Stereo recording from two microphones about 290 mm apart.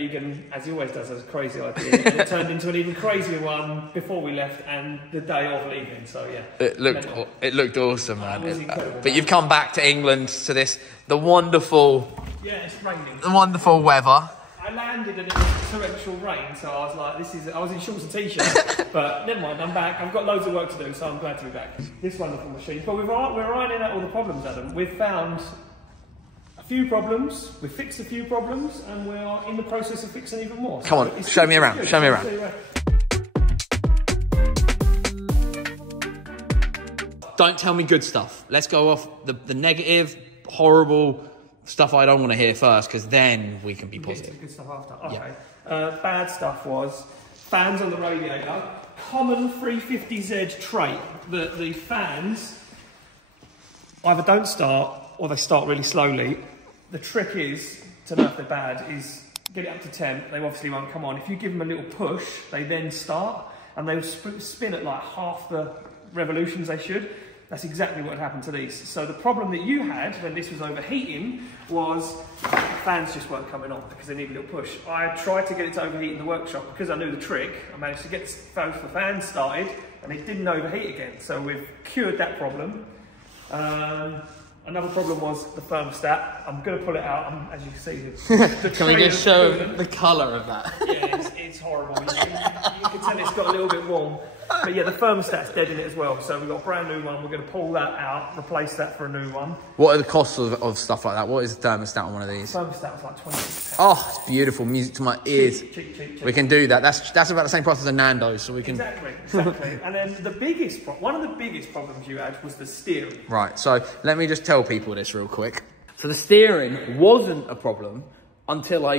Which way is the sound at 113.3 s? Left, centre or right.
Centre.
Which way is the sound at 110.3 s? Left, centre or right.
Centre.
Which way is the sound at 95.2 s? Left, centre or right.
Centre.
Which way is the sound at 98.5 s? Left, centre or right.
Centre.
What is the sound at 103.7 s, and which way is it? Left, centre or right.
A man's voice, centre.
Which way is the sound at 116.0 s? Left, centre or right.
Centre.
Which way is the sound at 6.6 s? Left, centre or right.
Centre.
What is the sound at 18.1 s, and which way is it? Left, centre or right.
A man's voice, centre.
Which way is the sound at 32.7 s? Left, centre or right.
Centre.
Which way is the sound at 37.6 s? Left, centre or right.
Right.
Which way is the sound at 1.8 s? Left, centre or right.
Centre.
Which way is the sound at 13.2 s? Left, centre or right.
Centre.